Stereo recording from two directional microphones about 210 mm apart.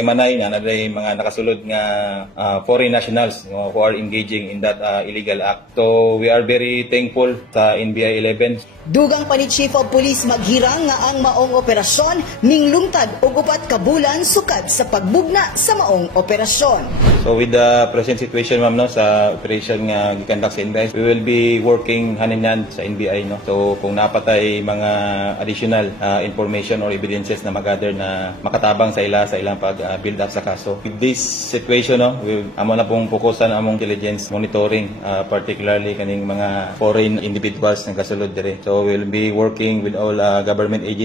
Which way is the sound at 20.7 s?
30° left (ahead or behind).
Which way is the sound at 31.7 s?
30° left (ahead or behind).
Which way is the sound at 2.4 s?
45° left (ahead or behind).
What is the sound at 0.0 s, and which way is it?
A woman's voice, 30° left (ahead or behind).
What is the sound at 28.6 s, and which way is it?
Speech, 30° left (ahead or behind).